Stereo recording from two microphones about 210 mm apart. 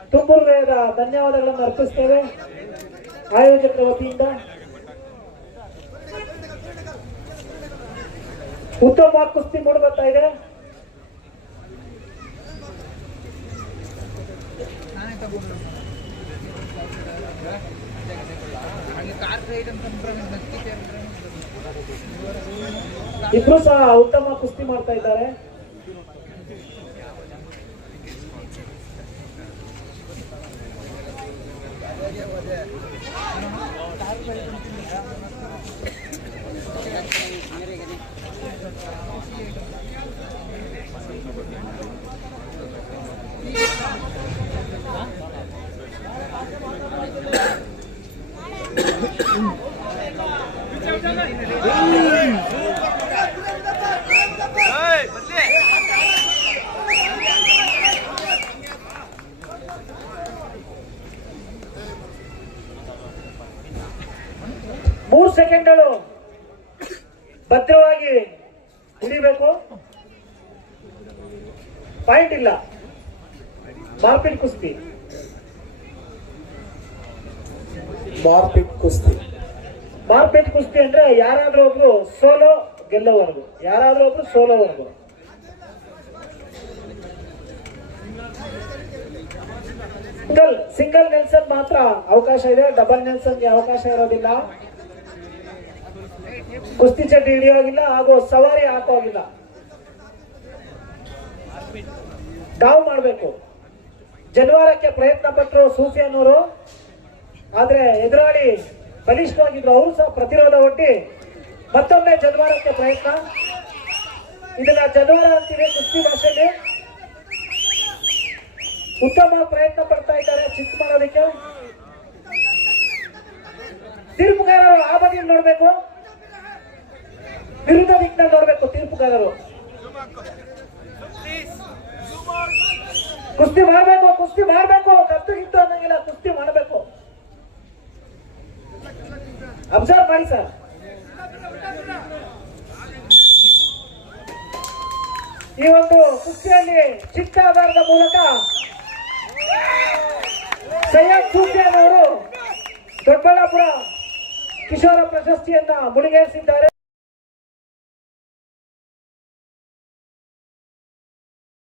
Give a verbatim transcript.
ತುಂಬ ಹೃದಯದ ಧನ್ಯವಾದಗಳನ್ನು ಅರ್ಪಿಸ್ತೇವೆ ಆಯೋಜಕರ ವತಿಯಿಂದ. ಉತ್ತಮ ಕುಸ್ತಿ ಮೂಡಿ ಬರ್ತಾ ಇದೆ. ಇಬ್ರು ಸಹ ಉತ್ತಮ ಕುಸ್ತಿ ಮಾಡ್ತಾ ಇದ್ದಾರೆ. ಮೂರು ಸೆಕೆಂಡ್ಗಳು ಭದ್ರವಾಗಿ ಹಿಡಿಬೇಕು. ಪಾಯಿಂಟ್ ಇಲ್ಲ, ಮಾರ್ಪಿಟ್ ಕುಸ್ತಿ. ಮಾರ್ಪಿಟ್ ಕುಸ್ತಿ ಮಾರ್ಪಿಟ್ ಕುಸ್ತಿ ಅಂದ್ರೆ ಯಾರಾದ್ರೂ ಒಬ್ರು ಸೋಲೋ ಗೆಲ್ಲೋವರೆಗೂ, ಯಾರಾದ್ರೂ ಒಬ್ರು ಸೋಲೋವರೆಗೂ. ಸಿಂಗಲ್ ಸಿಂಗಲ್ ನೆಲ್ಸನ್ ಮಾತ್ರ ಅವಕಾಶ ಇದೆ, ಡಬಲ್ ನೆಲ್ಸನ್ಗೆ ಅವಕಾಶ ಇರೋದಿಲ್ಲ. ಕುಸ್ತಿ ಚಡ್ಡಿ ಹಿಡಿಯೋಗಿಲ್ಲ ಹಾಗೂ ಸವಾರಿ ಹಾಕೋಗಿಲ್ಲ. ಡಾವ್ ಮಾಡಬೇಕು. ಜನವಾರಕ್ಕೆ ಪ್ರಯತ್ನ ಪಟ್ಟರು ಸೂಫಿಯಾನವರು, ಆದ್ರೆ ಎದುರಾಳಿ ಬಲಿಷ್ಠವಾಗಿದ್ರು. ಅವರು ಸಹ ಪ್ರತಿರೋಧ ಒಡ್ಡಿ ಮತ್ತೊಮ್ಮೆ ಜನವಾರಕ್ಕೆ ಪ್ರಯತ್ನ. ಇದನ್ನ ಜನವಾರ ಅಂತೀವಿ ಕುಸ್ತಿ ಭಾಷೆಯಲ್ಲಿ. ಉತ್ತಮ ಪ್ರಯತ್ನ ಪಡ್ತಾ ಇದ್ದಾರೆ ಚಿತ್ ಮಾಡೋದಕ್ಕೆ. ತೀರ್ಪುಗಾರರು ಆ ಬದಿಯಲ್ಲಿ ನೋಡ್ಬೇಕು, ವಿರುದ್ಧ ದಿಕ್ಕಿನಲ್ಲಿ ನೋಡ್ಬೇಕು ತೀರ್ಪುಗಾರರು. ಕುಸ್ತಿ ಮಾಡಬೇಕು, ಕುಸ್ತಿ ಮಾಡಬೇಕು, ಕತ್ತು ಗಿತ್ತು ಅನ್ನಂಗಿಲ್ಲ, ಕುಸ್ತಿ ಮಾಡಬೇಕು. ಅಬ್ಸರ್ವ್ ಮಾಡಿ ಸರ್. ಈ ಒಂದು ಕುಸ್ತಿಯಲ್ಲಿ ಚಿತ್ತ ಆಧಾರದ ಮೂಲಕ ಸೈಯದ್ ಸೂಫಿಯಾನ್ ಅವರು ದೊಡ್ಡಬಳ್ಳಾಪುರ ಕಿಶೋರ ಪ್ರಶಸ್ತಿಯನ್ನ ಮುಡಿಗೇರಿಸಿದ್ದಾರೆ.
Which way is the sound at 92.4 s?
50° left (ahead or behind).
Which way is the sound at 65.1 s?
50° left (ahead or behind).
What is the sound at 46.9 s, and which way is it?
Chatter, 50° left (ahead or behind).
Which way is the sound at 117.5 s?
10° left (ahead or behind).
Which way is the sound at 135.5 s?
55° left (ahead or behind).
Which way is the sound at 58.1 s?
10° right (ahead or behind).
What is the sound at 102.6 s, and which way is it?
A man's voice, 55° left (ahead or behind).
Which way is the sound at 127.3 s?
55° left (ahead or behind).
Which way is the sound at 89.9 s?
50° left (ahead or behind).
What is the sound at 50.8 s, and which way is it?
Chatter, 55° left (ahead or behind).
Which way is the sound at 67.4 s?
55° left (ahead or behind).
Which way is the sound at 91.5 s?
50° left (ahead or behind).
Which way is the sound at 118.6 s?
10° right (ahead or behind).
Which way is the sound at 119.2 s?
50° left (ahead or behind).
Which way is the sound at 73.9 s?
50° left (ahead or behind).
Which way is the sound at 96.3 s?
50° left (ahead or behind).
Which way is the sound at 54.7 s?
5° left (ahead or behind).